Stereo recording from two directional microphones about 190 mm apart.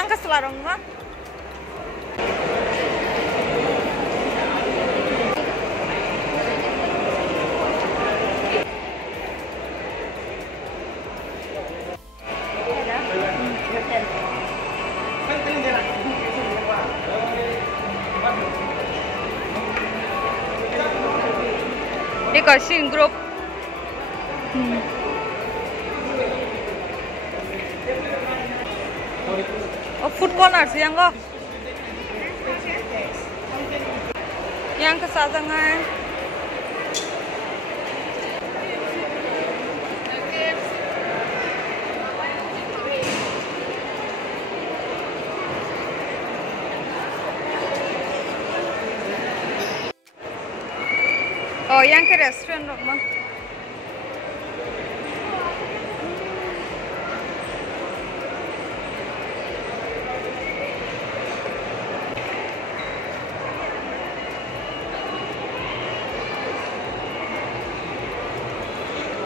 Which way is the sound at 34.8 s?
5° right (ahead or behind).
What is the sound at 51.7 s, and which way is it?
A woman's voice, 5° right (ahead or behind).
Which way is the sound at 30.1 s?
10° right (ahead or behind).